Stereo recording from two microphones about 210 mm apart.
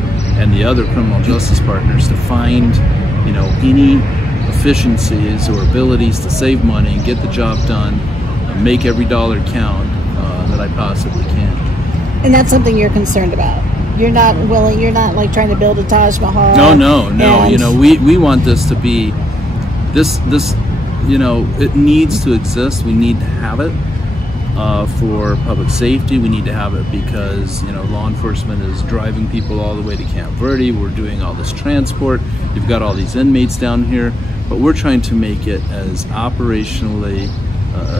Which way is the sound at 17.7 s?
Centre (ahead or behind).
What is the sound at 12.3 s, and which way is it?
Speech, 40° right (ahead or behind).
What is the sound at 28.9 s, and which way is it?
Speech, 5° right (ahead or behind).